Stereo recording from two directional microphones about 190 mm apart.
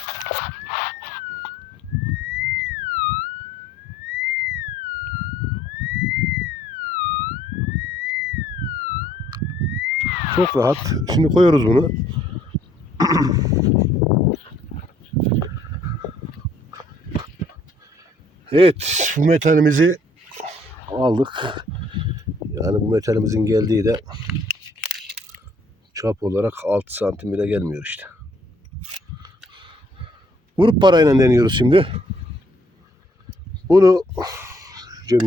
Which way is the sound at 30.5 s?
25° right (ahead or behind).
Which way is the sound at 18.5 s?
30° right (ahead or behind).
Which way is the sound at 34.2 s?
15° right (ahead or behind).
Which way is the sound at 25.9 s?
15° right (ahead or behind).